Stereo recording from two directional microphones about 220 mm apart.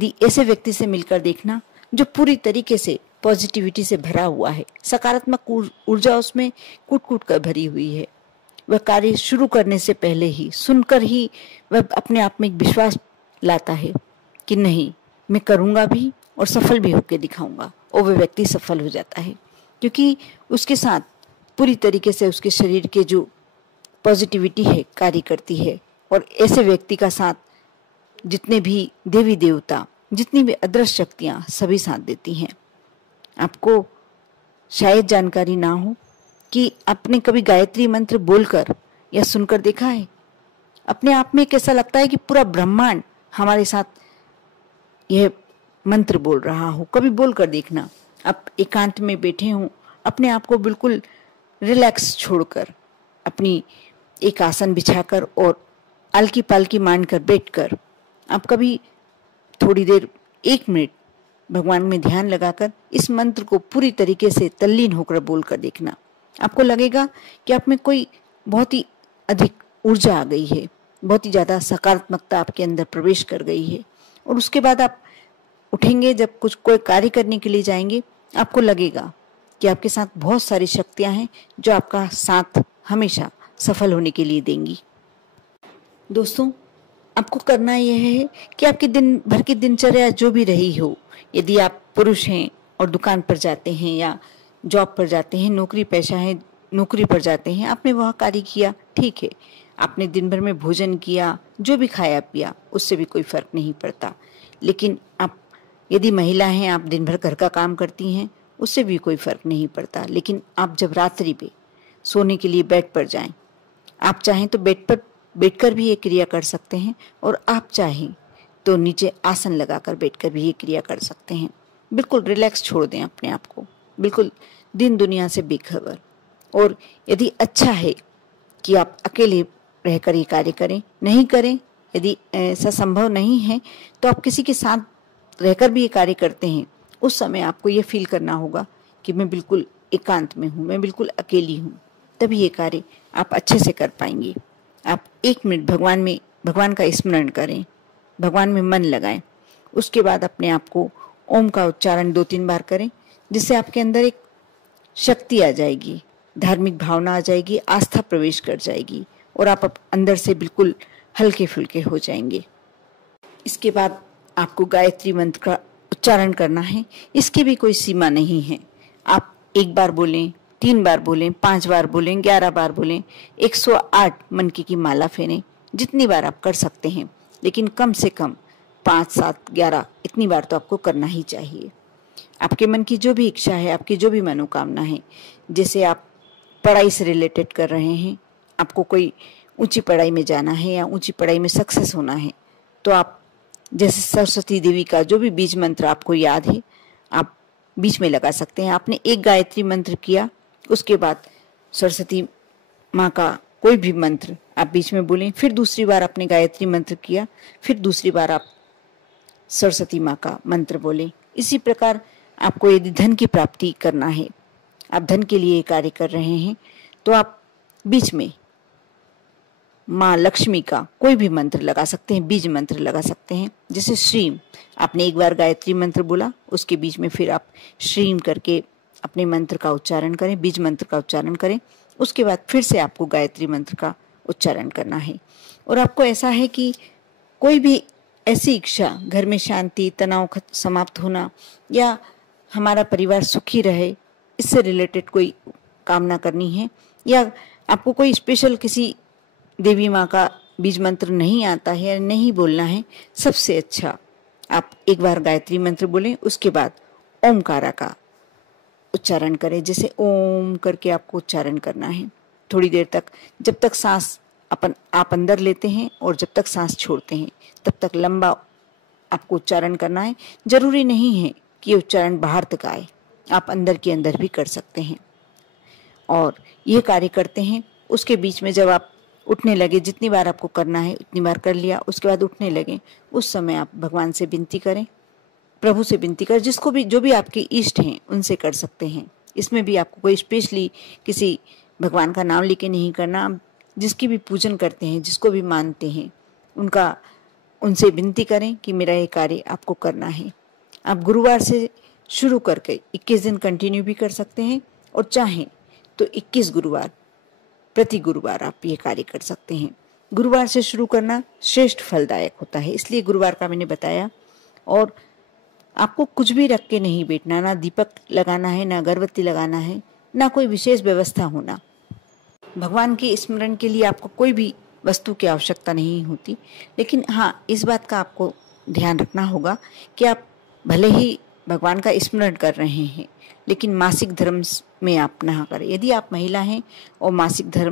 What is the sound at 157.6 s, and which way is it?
Speech, 35° left (ahead or behind).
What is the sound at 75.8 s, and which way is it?
Speech, 10° left (ahead or behind).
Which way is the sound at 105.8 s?
35° left (ahead or behind).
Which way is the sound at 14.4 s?
45° left (ahead or behind).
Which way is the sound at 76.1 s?
35° left (ahead or behind).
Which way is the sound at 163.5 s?
35° left (ahead or behind).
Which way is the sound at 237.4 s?
10° left (ahead or behind).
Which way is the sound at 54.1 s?
40° left (ahead or behind).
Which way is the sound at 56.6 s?
40° left (ahead or behind).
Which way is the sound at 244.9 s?
25° left (ahead or behind).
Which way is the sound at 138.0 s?
30° left (ahead or behind).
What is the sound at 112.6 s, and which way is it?
Speech, 15° left (ahead or behind).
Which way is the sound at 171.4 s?
40° left (ahead or behind).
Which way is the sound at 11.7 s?
50° left (ahead or behind).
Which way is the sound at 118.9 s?
35° left (ahead or behind).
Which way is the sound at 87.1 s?
35° left (ahead or behind).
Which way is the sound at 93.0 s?
40° left (ahead or behind).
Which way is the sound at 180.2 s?
30° left (ahead or behind).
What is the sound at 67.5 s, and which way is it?
A woman's voice, 35° left (ahead or behind).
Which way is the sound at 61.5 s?
35° left (ahead or behind).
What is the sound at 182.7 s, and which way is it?
Speech, 35° left (ahead or behind).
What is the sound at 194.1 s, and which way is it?
Speech, 35° left (ahead or behind).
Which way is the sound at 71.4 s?
35° left (ahead or behind).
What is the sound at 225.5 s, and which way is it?
Speech, 35° left (ahead or behind).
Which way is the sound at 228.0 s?
35° left (ahead or behind).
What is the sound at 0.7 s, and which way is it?
Speech, 40° left (ahead or behind).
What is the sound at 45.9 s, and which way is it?
Speech, 40° left (ahead or behind).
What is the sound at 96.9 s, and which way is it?
A woman's voice, 40° left (ahead or behind).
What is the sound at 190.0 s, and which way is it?
Speech, 35° left (ahead or behind).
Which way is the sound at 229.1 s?
15° left (ahead or behind).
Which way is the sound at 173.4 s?
35° left (ahead or behind).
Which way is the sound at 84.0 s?
10° left (ahead or behind).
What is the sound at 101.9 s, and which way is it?
A woman's voice, 35° left (ahead or behind).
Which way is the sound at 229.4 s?
30° left (ahead or behind).